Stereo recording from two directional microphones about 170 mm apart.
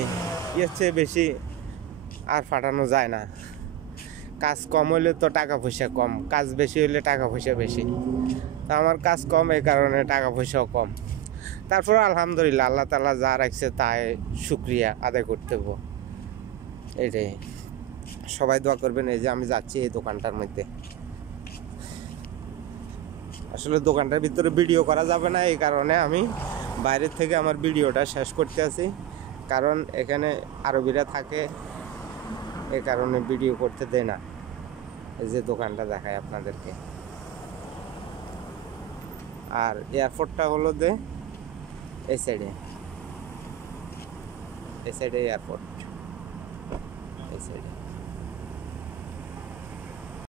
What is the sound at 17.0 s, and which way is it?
Speech, 40° right (ahead or behind).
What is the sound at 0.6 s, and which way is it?
Speech, 40° right (ahead or behind).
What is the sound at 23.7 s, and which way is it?
Speech, 35° right (ahead or behind).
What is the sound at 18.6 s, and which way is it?
Speech, 55° right (ahead or behind).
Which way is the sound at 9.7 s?
65° right (ahead or behind).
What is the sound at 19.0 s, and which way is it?
Speech, 35° right (ahead or behind).